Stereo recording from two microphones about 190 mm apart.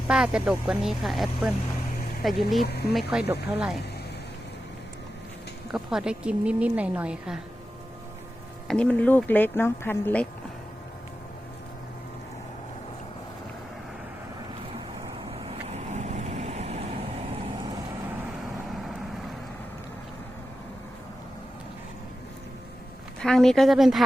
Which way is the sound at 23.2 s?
5° left (ahead or behind).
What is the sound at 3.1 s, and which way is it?
A woman's voice, 5° right (ahead or behind).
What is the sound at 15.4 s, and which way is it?
Vehicle, 35° right (ahead or behind).